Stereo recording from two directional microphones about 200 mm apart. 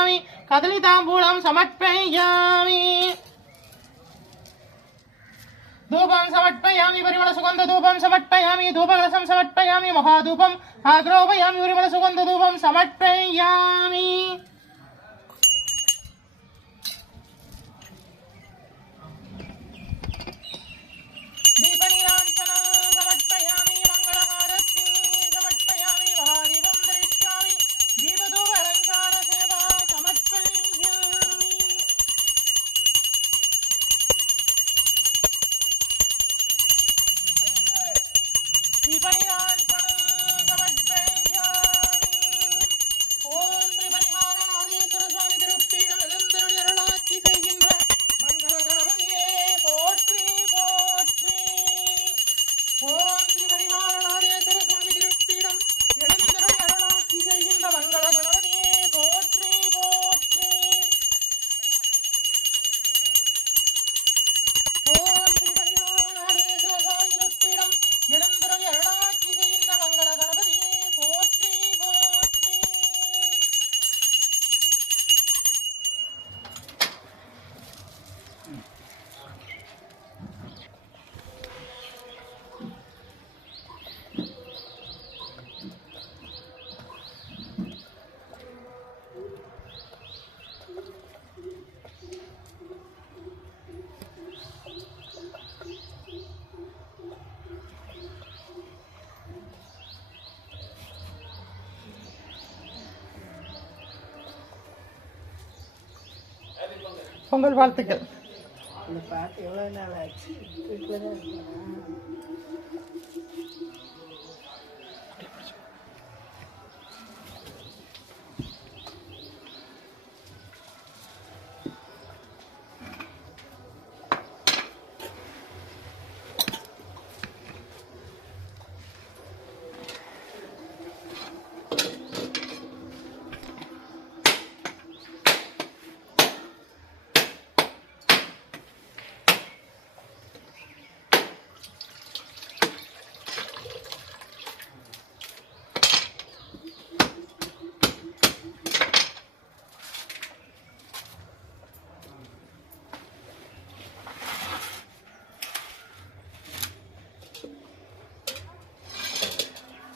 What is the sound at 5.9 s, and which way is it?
A man's voice, 30° left (ahead or behind).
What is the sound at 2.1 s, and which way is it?
Female singing, 25° right (ahead or behind).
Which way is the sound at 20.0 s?
40° left (ahead or behind).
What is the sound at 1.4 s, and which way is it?
Female singing, centre (ahead or behind).